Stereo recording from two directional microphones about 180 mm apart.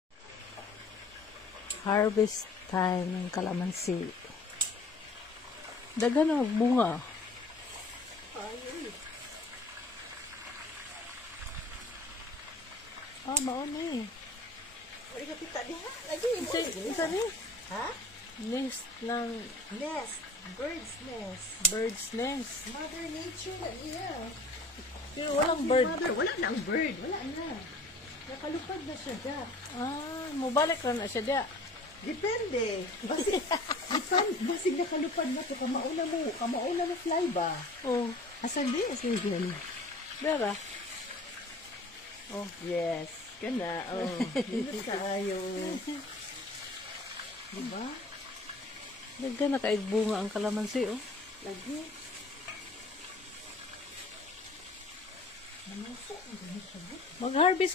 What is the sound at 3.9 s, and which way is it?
Speech, 5° left (ahead or behind).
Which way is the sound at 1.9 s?
20° left (ahead or behind).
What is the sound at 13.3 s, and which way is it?
Speech, 20° left (ahead or behind).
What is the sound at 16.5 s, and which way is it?
Speech, 20° left (ahead or behind).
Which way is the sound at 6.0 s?
10° left (ahead or behind).